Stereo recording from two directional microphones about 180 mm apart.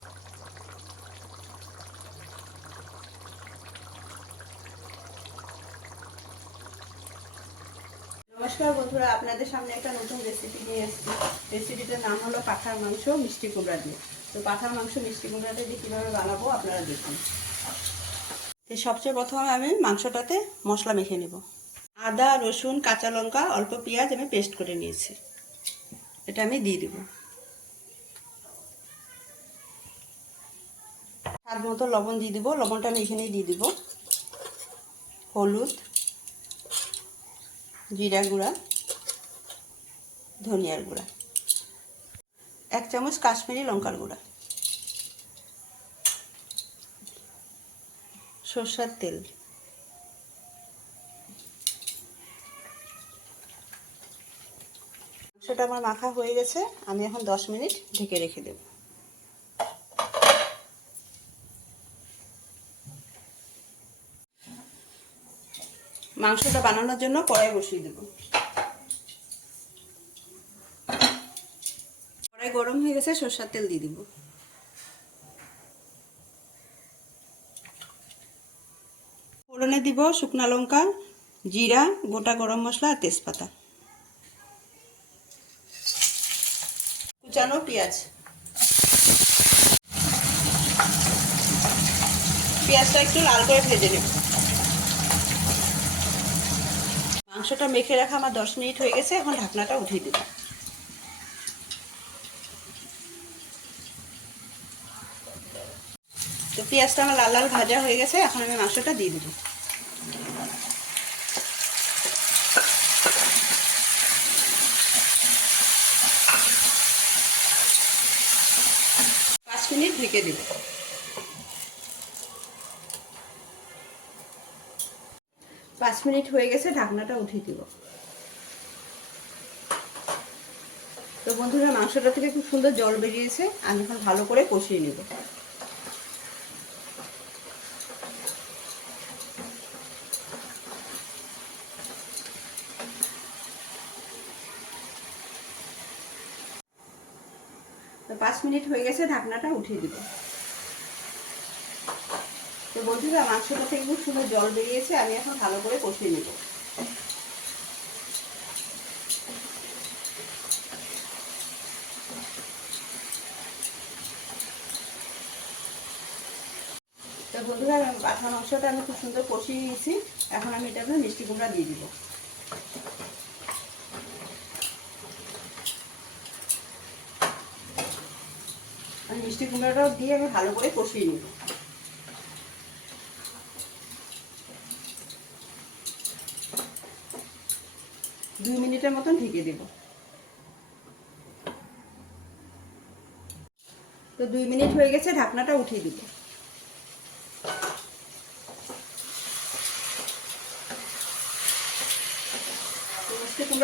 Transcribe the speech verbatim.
নমস্কার বন্ধুরা, আপনাদের সামনে একটা নতুন রেসিপি নিয়ে এসেছি। রেসিপিটার নাম হলো পাঁঠার মাংস মিষ্টি কুমড়া দিয়ে। তো পাঁঠার মাংস মিষ্টি কুমড়া দিয়ে কীভাবে বানাবো আপনারা দেখুন। তো সবচেয়ে প্রথমে আমি মাংসটাতে মশলা মেখে নেব। আদা, রসুন, কাঁচা লঙ্কা, অল্প পেঁয়াজ আমি পেস্ট করে নিয়েছি, এটা আমি দিয়ে দেব। স্বাদ মতো লবণ দিয়ে দেবো, লবণটা আমি এখানেই দিয়ে দেবো। হলুদ, জিরা গুঁড়া, ধনিয়ার গুঁড়া, এক চামচ কাশ্মীরি লঙ্কার গুঁড়া, সরষের তেল, মাংসটা আমার মাখা হয়ে গেছে। আমি এখন দশ মিনিট ঢেকে রেখে দেব। মাংসটা বানানোর জন্য কড়াই বসিয়ে দেব। কড়াই গরম হয়ে গেছে, সরষের তেল দিয়ে দিব। ফোড়নে দিব শুকনো লঙ্কা, জিরা, গোটা গরম মশলা আর তেজপাতা, কুচানো পেঁয়াজ। পেঁয়াজটা একটু লাল করে ভেজে নেব। মাংসটা মেখে রাখা আমার দশ মিনিট হয়ে গেছে, এখন ঢাকনাটা উঠিয়ে দেব। তো পেঁয়াজটা আমার লাল লাল ভাজা হয়ে গেছে, এখন আমি মাংসটা দিয়ে দেব। পাঁচ মিনিট ঢেকে দেব। পাঁচ মিনিট হয়ে গেছে, ঢাকনাটা উঠিয়ে দিব। তো বন্ধুরা, মাংসটা থেকে খুব সুন্দর জল বেরিয়েছে, আমি এখন ভালো করে কষিয়ে নেব। তো পাঁচ মিনিট হয়ে গেছে, ঢাকনাটা উঠিয়ে দিব। তো বন্ধুরা, মাংসটা থেকে খুব সুন্দর জল বেরিয়েছে, আমি এখন ভালো করে কষিয়ে নেব। তো বন্ধুরা, পাঁঠার মাংসটা আমি খুব সুন্দর কষিয়ে নিয়েছি, এখন আমি এটা মিষ্টি কুমড়া দিয়ে দিব। আমি মিষ্টি কুমড়াটাও দিয়ে আমি ভালো করে কষিয়ে নেব। দুই মিনিটের মতন ঢেকে দেব। তো দুই মিনিট হয়ে গেছে, ঢাকনাটা উঠিয়ে দেব।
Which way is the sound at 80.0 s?
40° left (ahead or behind).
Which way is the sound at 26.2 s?
25° left (ahead or behind).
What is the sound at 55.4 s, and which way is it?
Speech, 20° left (ahead or behind).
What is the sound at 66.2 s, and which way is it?
Speech, 30° left (ahead or behind).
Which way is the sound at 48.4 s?
25° left (ahead or behind).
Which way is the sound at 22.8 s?
35° left (ahead or behind).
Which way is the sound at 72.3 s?
30° left (ahead or behind).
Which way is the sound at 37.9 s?
20° left (ahead or behind).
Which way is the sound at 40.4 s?
20° left (ahead or behind).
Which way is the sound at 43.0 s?
20° left (ahead or behind).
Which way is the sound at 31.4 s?
20° left (ahead or behind).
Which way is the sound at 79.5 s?
40° left (ahead or behind).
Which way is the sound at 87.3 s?
50° left (ahead or behind).